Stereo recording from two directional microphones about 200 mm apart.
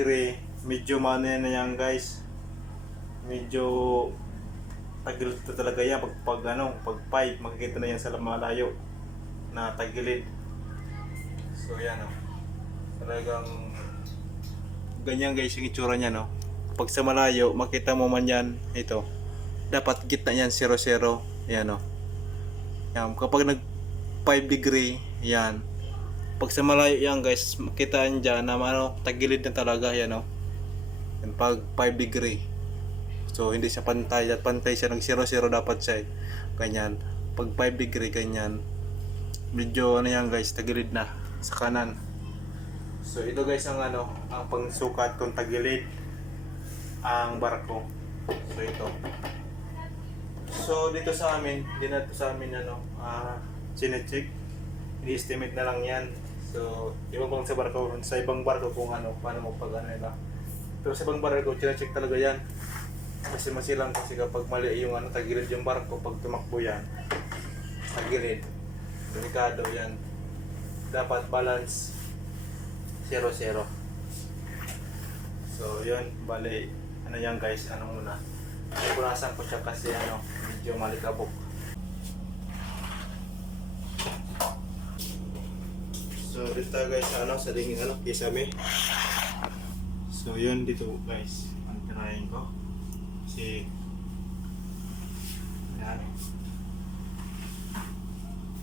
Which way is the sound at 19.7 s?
15° right (ahead or behind).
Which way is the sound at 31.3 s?
20° right (ahead or behind).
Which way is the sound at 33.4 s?
20° right (ahead or behind).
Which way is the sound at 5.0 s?
5° right (ahead or behind).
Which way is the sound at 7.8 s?
5° right (ahead or behind).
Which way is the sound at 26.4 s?
10° right (ahead or behind).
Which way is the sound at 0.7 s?
5° right (ahead or behind).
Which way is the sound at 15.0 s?
5° left (ahead or behind).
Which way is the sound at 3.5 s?
5° right (ahead or behind).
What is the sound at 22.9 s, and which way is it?
Speech, 20° right (ahead or behind).